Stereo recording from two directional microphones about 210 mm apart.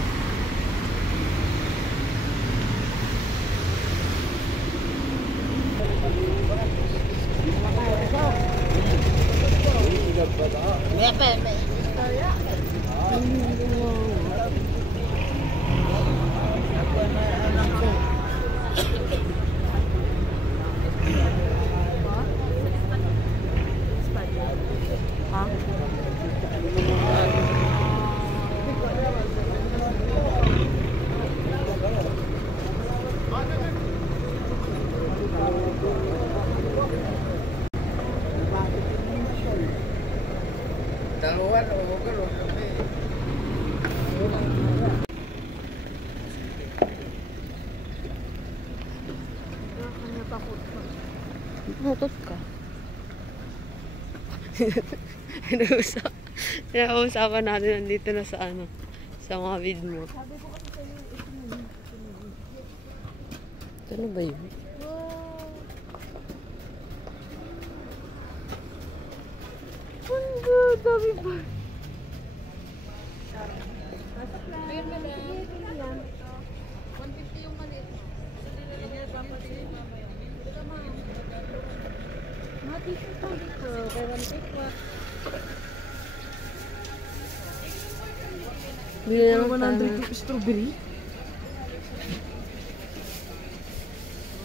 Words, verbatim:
Dalawan o gano'n kami. Natakot ka. Pinag-uusapan natin nandito na sa ano, sa mga vid mo. Ito na ba yun? Dami pa. Ayun na lang. one fifty yung maliit. Mati ko pa dito. Kaya one fifty pa. Bili na one hundred yung strawberry.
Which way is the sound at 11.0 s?
55° right (ahead or behind).